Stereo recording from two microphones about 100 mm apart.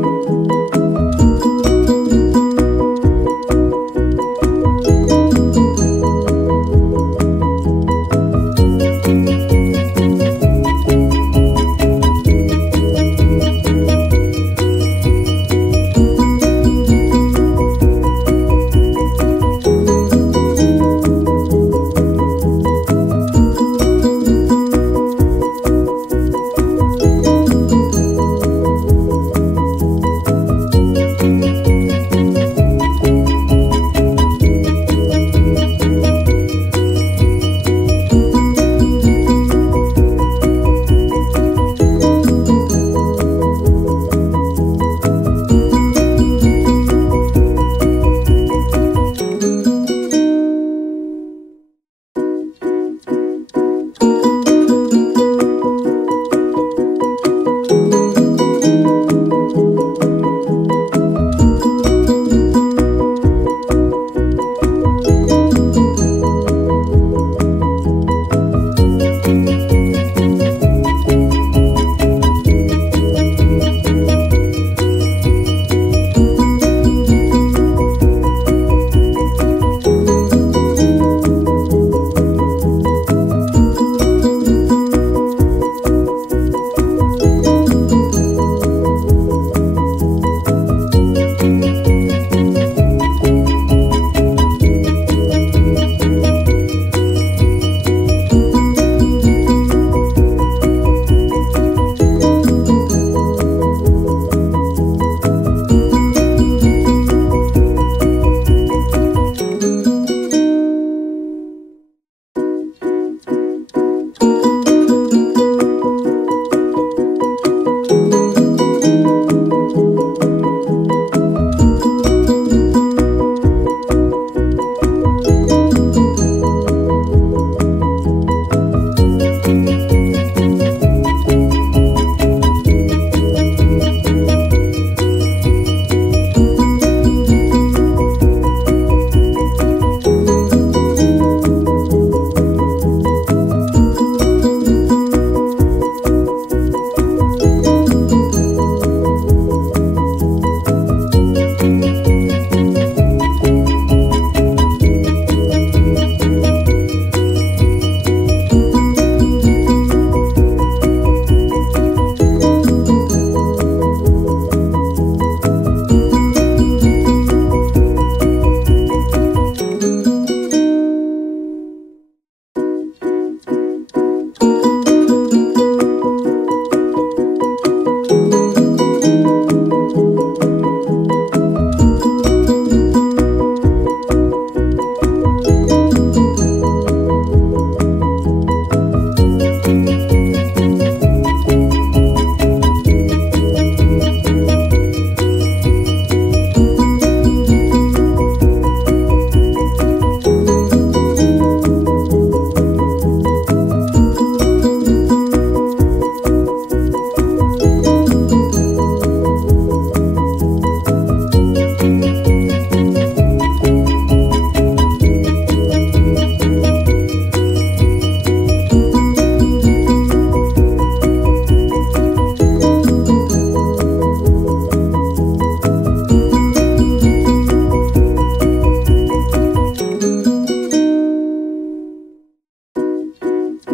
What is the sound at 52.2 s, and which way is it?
Music, 20° right (ahead or behind).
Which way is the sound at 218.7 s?
5° left (ahead or behind).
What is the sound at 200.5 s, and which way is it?
Music, 5° left (ahead or behind).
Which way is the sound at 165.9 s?
Centre (ahead or behind).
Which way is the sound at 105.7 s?
5° left (ahead or behind).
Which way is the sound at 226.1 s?
5° left (ahead or behind).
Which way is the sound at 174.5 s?
5° left (ahead or behind).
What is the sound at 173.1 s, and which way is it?
Music, 15° right (ahead or behind).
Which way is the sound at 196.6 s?
5° left (ahead or behind).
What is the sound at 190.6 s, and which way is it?
Music, centre (ahead or behind).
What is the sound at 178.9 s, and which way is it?
Music, centre (ahead or behind).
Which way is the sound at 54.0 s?
5° left (ahead or behind).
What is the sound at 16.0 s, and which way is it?
Music, 5° left (ahead or behind).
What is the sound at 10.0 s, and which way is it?
Music, 5° right (ahead or behind).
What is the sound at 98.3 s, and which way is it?
Music, centre (ahead or behind).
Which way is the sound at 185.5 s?
5° left (ahead or behind).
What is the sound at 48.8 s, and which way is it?
Music, centre (ahead or behind).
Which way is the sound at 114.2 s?
10° left (ahead or behind).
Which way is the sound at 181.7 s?
5° left (ahead or behind).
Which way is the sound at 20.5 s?
Centre (ahead or behind).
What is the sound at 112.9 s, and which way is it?
Music, 15° right (ahead or behind).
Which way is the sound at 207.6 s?
Centre (ahead or behind).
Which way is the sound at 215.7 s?
5° right (ahead or behind).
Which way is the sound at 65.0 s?
Centre (ahead or behind).